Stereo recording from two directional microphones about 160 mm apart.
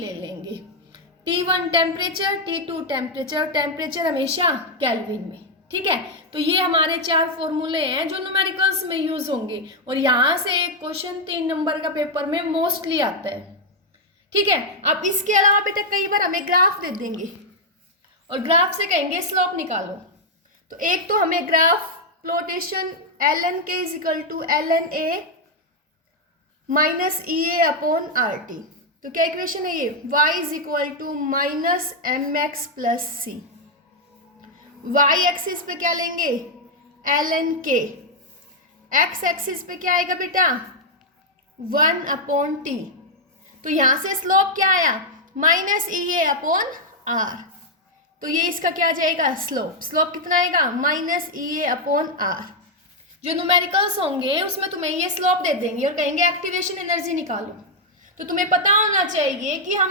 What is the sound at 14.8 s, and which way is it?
A woman's voice, 50° right (ahead or behind).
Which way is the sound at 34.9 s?
60° right (ahead or behind).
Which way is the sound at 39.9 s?
55° right (ahead or behind).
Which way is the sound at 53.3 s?
35° right (ahead or behind).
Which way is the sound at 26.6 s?
60° right (ahead or behind).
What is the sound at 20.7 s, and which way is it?
A woman's voice, 60° right (ahead or behind).